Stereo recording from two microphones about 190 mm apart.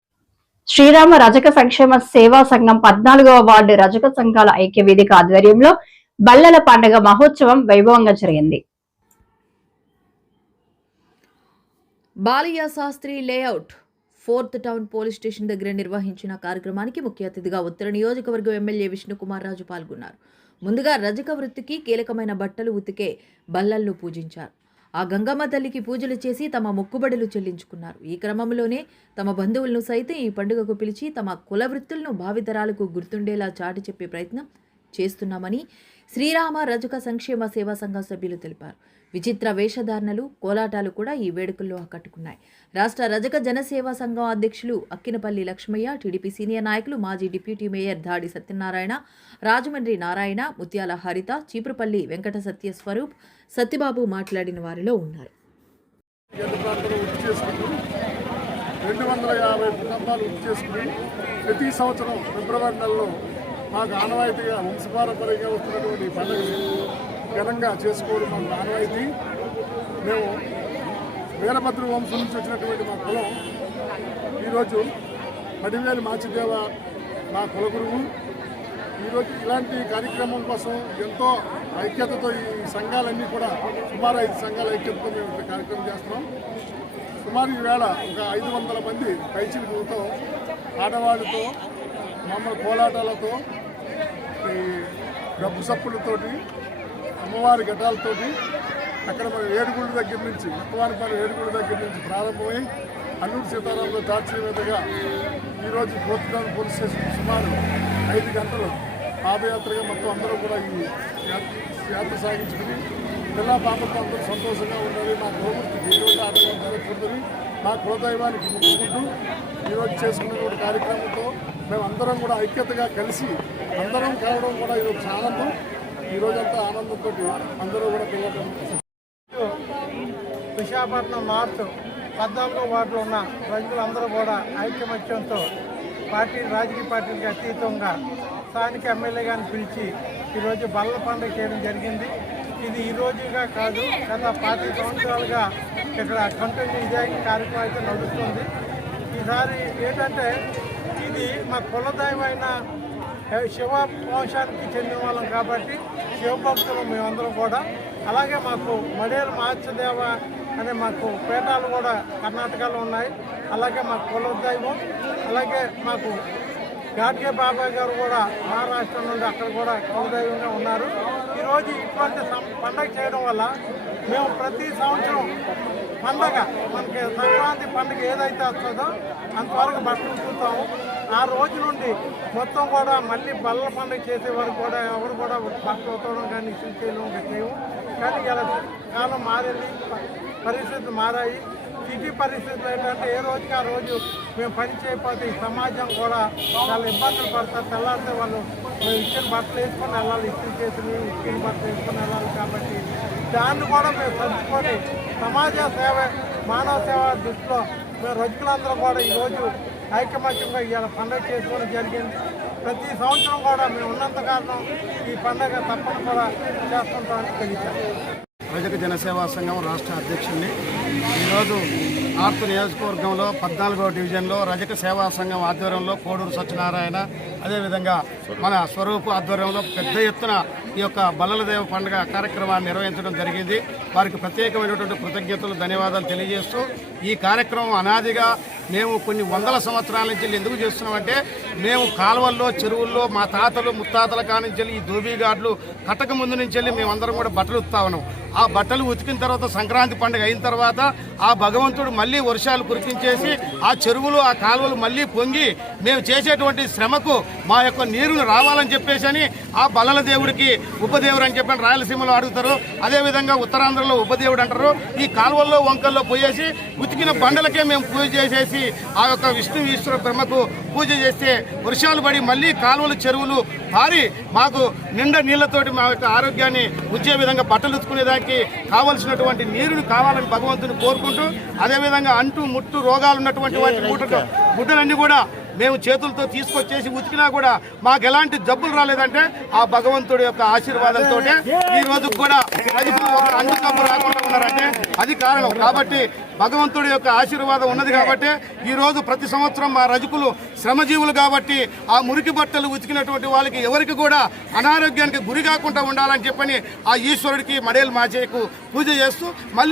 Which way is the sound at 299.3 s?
Centre (ahead or behind).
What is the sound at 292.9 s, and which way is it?
Speech, 25° left (ahead or behind).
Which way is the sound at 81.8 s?
15° left (ahead or behind).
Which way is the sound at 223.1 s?
5° left (ahead or behind).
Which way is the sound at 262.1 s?
5° left (ahead or behind).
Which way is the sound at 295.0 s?
10° left (ahead or behind).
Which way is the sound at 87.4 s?
15° left (ahead or behind).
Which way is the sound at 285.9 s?
5° left (ahead or behind).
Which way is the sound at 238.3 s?
5° left (ahead or behind).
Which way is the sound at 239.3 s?
5° left (ahead or behind).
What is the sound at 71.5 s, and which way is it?
Speech, 15° left (ahead or behind).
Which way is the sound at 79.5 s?
15° left (ahead or behind).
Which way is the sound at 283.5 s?
30° left (ahead or behind).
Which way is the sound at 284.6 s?
5° left (ahead or behind).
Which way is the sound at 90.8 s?
15° left (ahead or behind).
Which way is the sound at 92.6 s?
15° left (ahead or behind).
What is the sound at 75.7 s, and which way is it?
Speech, 15° left (ahead or behind).